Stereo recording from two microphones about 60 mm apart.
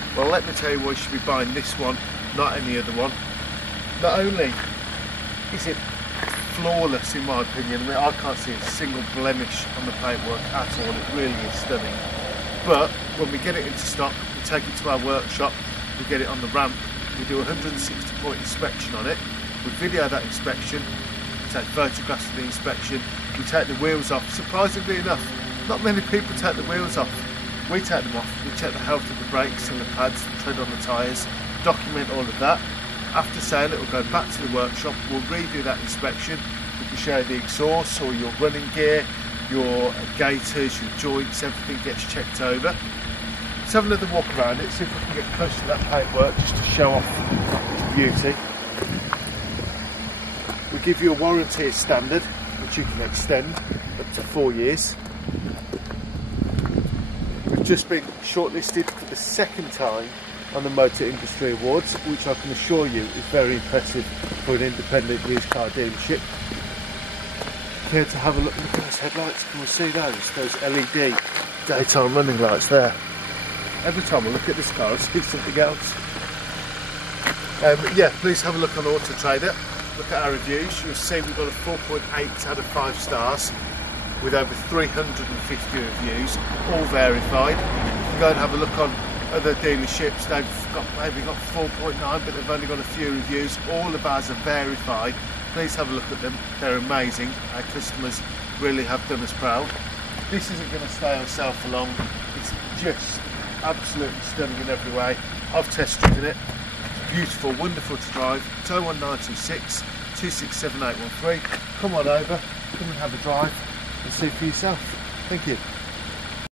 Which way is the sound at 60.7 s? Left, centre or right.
Right.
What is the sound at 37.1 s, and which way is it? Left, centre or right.
Speech, centre.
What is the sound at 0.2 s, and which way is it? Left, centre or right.
Speech, left.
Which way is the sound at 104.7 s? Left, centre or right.
Right.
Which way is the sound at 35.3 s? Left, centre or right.
Centre.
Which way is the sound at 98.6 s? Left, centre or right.
Centre.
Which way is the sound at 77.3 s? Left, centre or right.
Right.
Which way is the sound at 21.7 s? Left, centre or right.
Centre.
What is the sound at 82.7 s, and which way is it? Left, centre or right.
Speech, left.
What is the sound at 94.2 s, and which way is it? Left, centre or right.
Speech, centre.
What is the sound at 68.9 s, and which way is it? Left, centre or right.
Speech, right.